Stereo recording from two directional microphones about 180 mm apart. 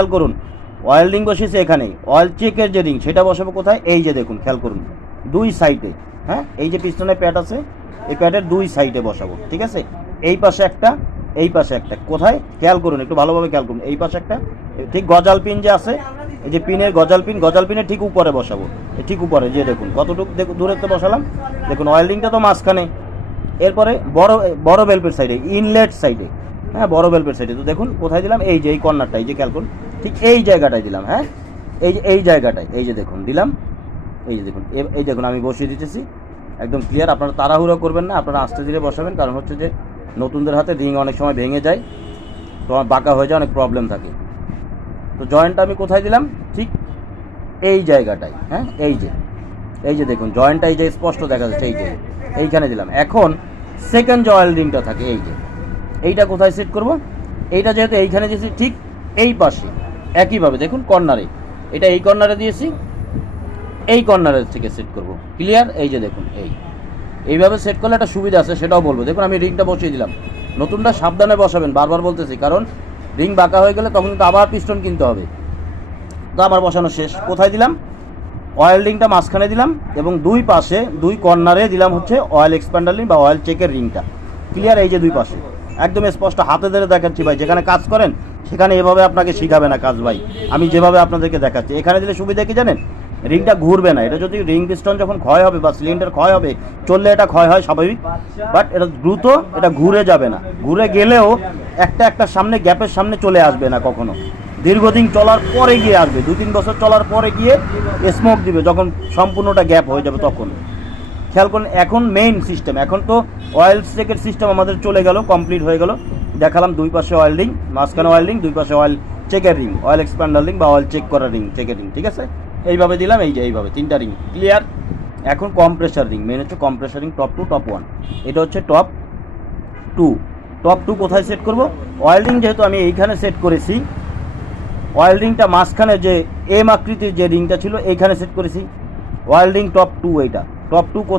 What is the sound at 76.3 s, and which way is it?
A man's voice, 25° right (ahead or behind).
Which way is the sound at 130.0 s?
15° right (ahead or behind).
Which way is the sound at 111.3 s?
15° right (ahead or behind).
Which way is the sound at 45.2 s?
15° right (ahead or behind).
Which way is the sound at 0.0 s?
10° right (ahead or behind).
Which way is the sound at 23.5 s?
15° right (ahead or behind).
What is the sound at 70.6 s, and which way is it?
A man's voice, 20° right (ahead or behind).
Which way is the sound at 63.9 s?
20° right (ahead or behind).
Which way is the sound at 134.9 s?
15° right (ahead or behind).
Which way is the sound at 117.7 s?
15° right (ahead or behind).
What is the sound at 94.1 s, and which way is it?
A man's voice, 15° right (ahead or behind).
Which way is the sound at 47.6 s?
20° right (ahead or behind).